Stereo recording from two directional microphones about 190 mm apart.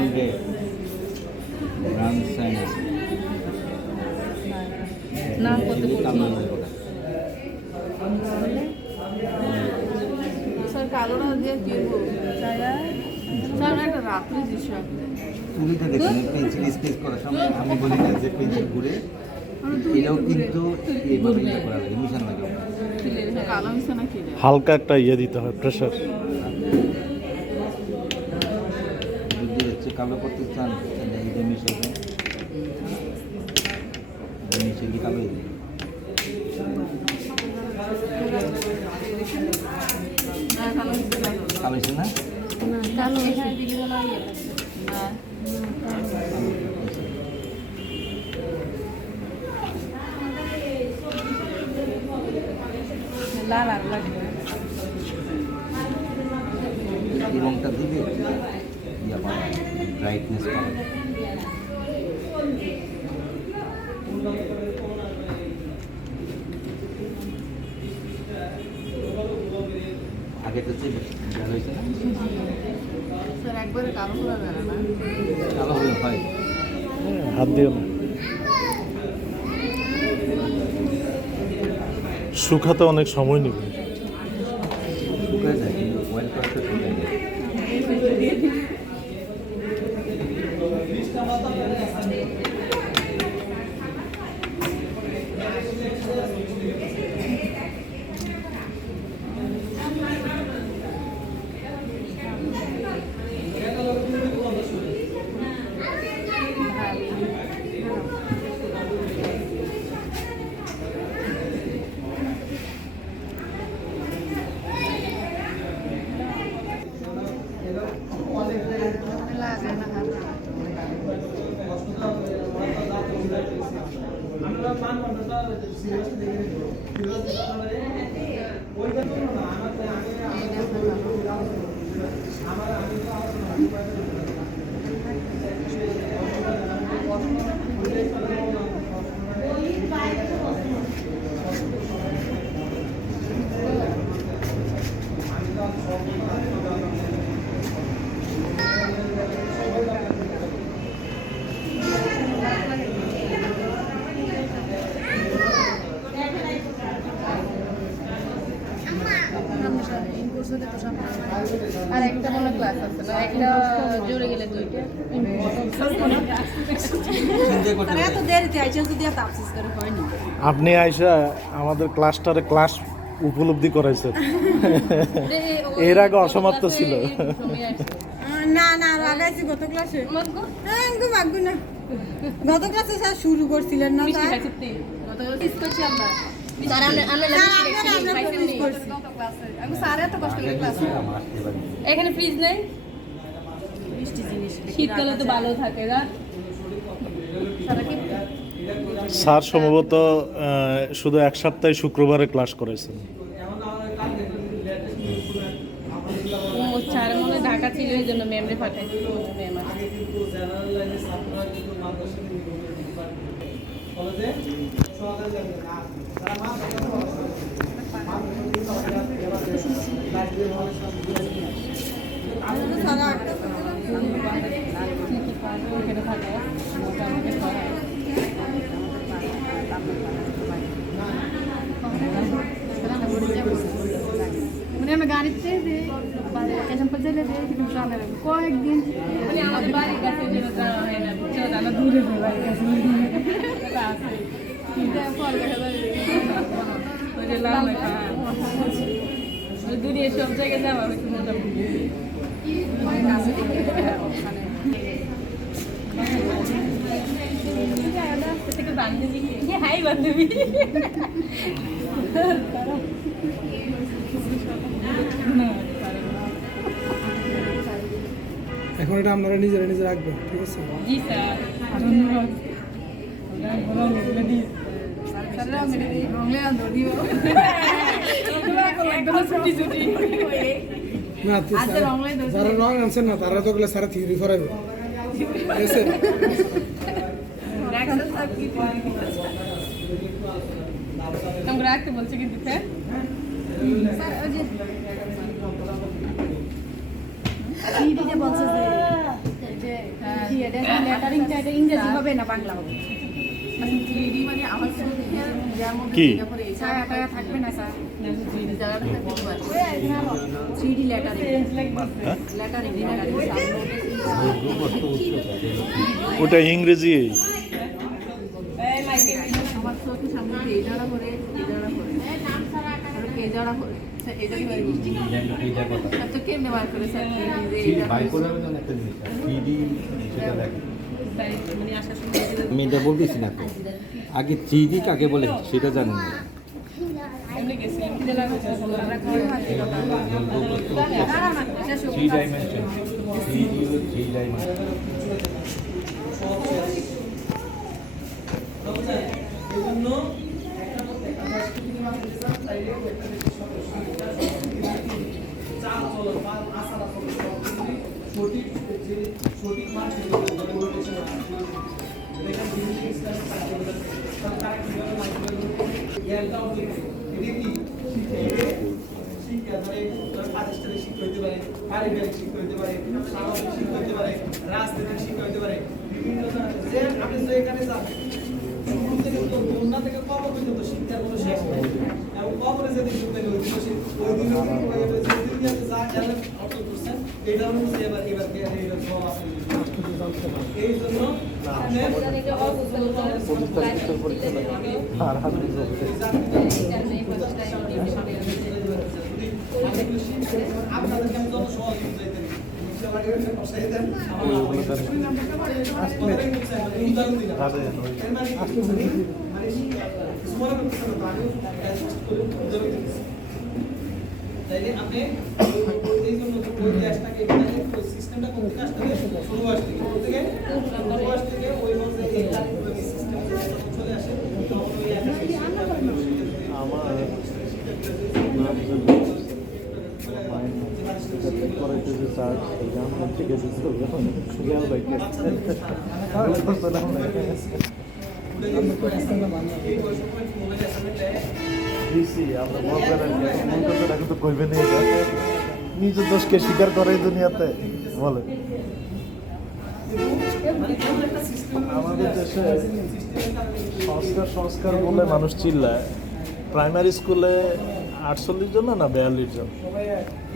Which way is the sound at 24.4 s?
5° right (ahead or behind).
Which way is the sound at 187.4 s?
55° right (ahead or behind).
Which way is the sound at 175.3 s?
25° left (ahead or behind).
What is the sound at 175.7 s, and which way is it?
Speech, 10° left (ahead or behind).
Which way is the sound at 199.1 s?
Centre (ahead or behind).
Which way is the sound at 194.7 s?
15° right (ahead or behind).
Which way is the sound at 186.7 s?
15° right (ahead or behind).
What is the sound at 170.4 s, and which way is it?
Speech, 5° left (ahead or behind).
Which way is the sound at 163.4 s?
15° right (ahead or behind).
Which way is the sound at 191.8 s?
25° right (ahead or behind).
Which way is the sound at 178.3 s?
55° left (ahead or behind).